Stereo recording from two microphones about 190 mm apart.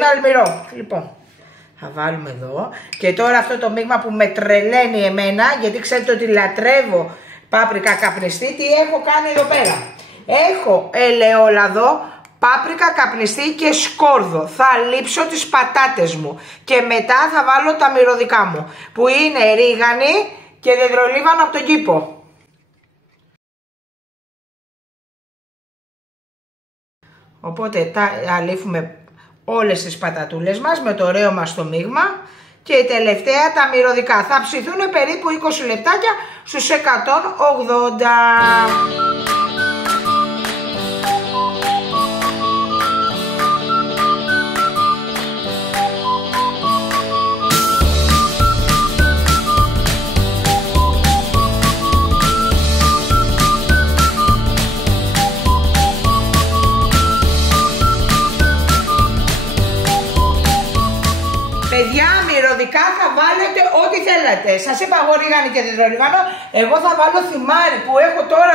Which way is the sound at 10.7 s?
5° left (ahead or behind).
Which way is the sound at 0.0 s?
5° left (ahead or behind).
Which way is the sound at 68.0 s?
10° right (ahead or behind).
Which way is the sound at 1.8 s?
15° right (ahead or behind).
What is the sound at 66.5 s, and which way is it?
Speech, 25° right (ahead or behind).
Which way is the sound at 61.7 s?
55° right (ahead or behind).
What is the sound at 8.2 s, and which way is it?
Speech, 15° left (ahead or behind).